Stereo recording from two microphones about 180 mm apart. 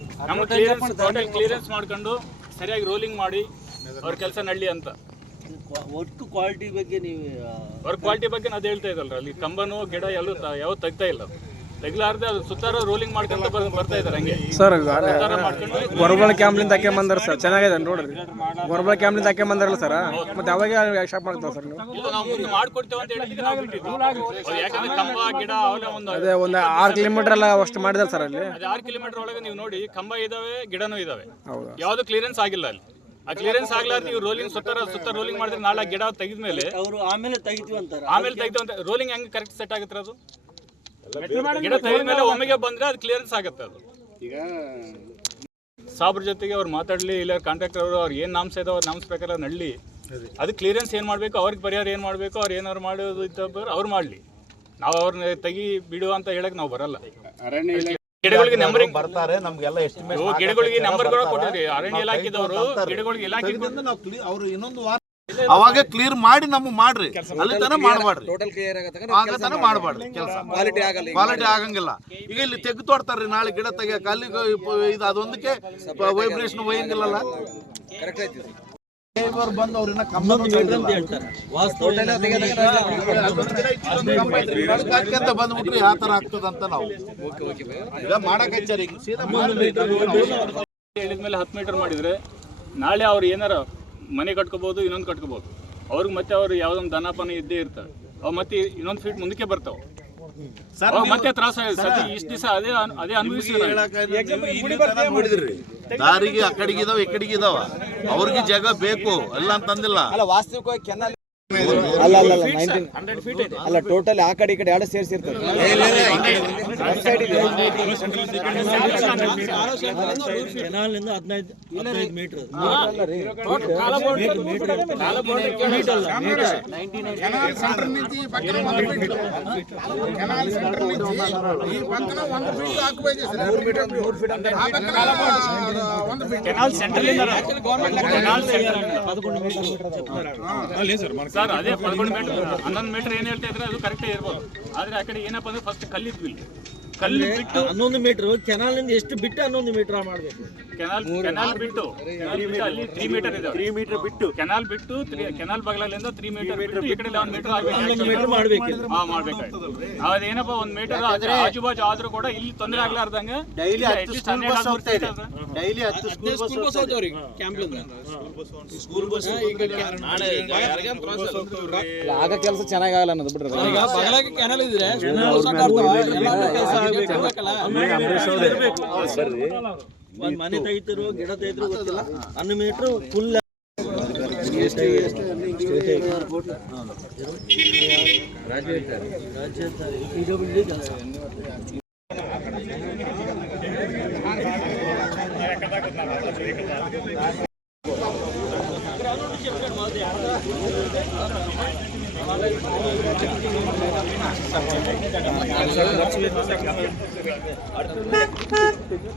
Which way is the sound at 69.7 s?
Centre (ahead or behind).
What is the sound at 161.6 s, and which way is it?
Speech, 10° left (ahead or behind).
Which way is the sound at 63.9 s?
35° left (ahead or behind).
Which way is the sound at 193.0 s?
65° left (ahead or behind).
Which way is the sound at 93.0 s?
5° left (ahead or behind).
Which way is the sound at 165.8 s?
55° left (ahead or behind).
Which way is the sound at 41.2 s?
20° right (ahead or behind).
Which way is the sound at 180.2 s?
45° right (ahead or behind).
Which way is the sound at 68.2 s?
65° left (ahead or behind).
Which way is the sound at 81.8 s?
15° right (ahead or behind).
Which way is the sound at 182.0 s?
60° right (ahead or behind).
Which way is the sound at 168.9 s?
40° left (ahead or behind).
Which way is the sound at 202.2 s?
50° left (ahead or behind).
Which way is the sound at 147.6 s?
50° right (ahead or behind).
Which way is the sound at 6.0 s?
45° right (ahead or behind).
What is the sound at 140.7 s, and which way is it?
A man's voice, 55° left (ahead or behind).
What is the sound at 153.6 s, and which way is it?
Speech, 15° right (ahead or behind).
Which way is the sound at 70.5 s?
65° left (ahead or behind).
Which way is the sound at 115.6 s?
65° left (ahead or behind).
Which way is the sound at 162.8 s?
15° left (ahead or behind).